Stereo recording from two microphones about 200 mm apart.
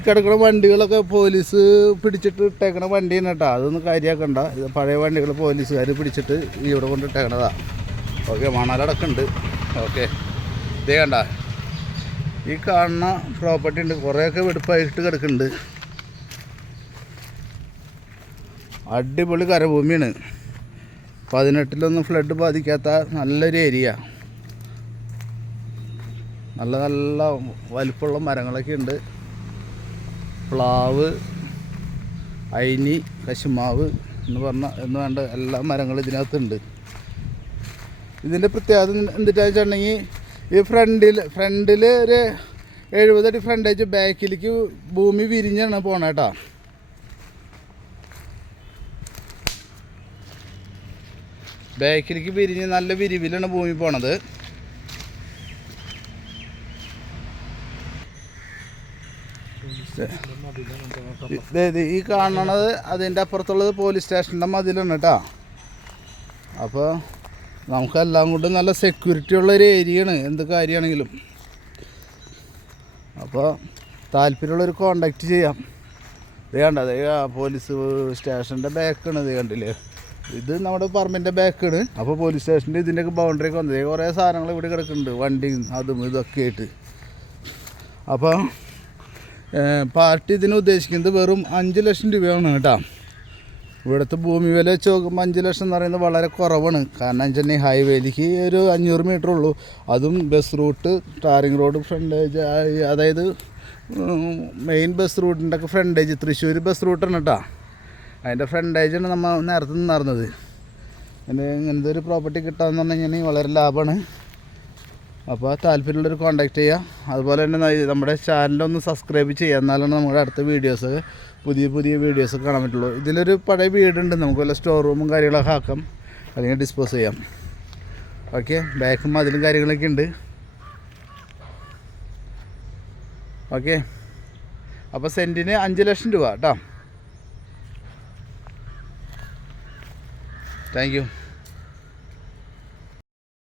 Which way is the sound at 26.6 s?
20° right (ahead or behind).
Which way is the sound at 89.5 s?
20° right (ahead or behind).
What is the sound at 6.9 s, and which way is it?
Speech, 15° right (ahead or behind).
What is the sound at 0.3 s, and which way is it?
Speech, 25° right (ahead or behind).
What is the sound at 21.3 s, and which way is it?
Speech, 5° right (ahead or behind).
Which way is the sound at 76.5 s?
10° right (ahead or behind).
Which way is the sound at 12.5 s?
5° right (ahead or behind).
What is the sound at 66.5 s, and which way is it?
Speech, 20° right (ahead or behind).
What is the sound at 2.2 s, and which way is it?
Speech, 5° left (ahead or behind).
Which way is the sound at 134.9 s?
5° left (ahead or behind).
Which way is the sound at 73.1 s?
20° right (ahead or behind).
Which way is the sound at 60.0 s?
15° right (ahead or behind).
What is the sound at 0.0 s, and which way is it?
Speech, 10° right (ahead or behind).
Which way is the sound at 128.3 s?
15° left (ahead or behind).